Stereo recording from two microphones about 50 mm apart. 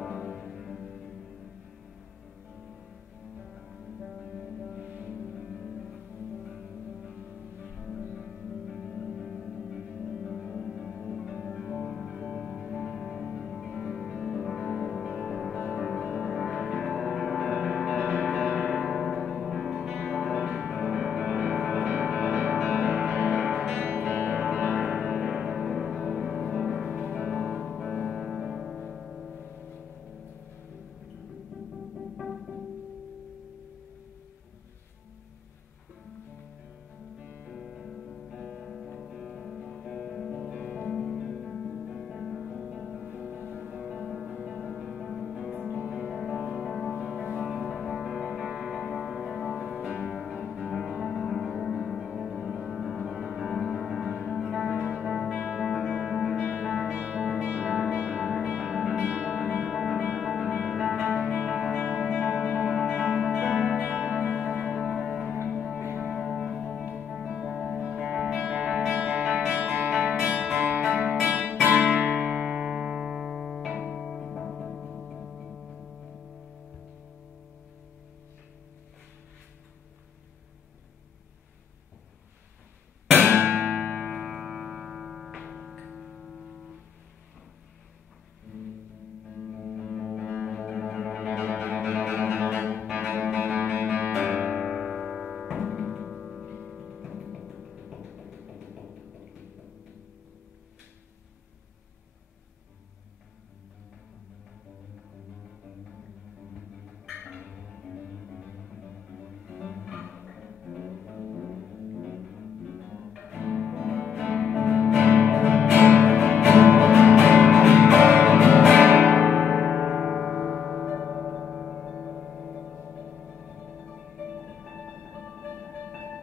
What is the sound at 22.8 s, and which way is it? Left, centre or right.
Music, centre.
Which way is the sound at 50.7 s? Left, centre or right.
Centre.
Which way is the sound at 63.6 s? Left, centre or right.
Centre.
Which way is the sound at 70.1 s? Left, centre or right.
Centre.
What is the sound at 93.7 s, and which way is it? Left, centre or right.
Music, right.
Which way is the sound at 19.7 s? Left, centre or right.
Centre.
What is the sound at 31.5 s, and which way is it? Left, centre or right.
Music, centre.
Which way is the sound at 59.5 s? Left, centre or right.
Centre.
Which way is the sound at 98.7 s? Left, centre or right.
Centre.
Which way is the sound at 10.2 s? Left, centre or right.
Centre.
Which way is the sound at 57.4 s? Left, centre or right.
Right.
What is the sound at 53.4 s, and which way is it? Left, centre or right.
Music, centre.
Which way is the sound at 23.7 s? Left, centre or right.
Right.